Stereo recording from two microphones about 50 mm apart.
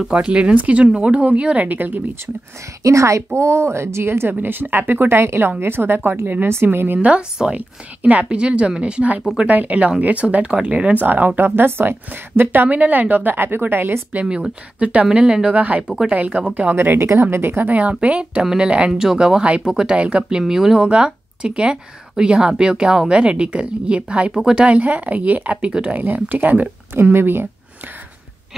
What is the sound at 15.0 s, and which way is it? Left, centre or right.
Speech, centre.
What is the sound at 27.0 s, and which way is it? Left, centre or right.
Speech, right.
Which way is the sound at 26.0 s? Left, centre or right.
Right.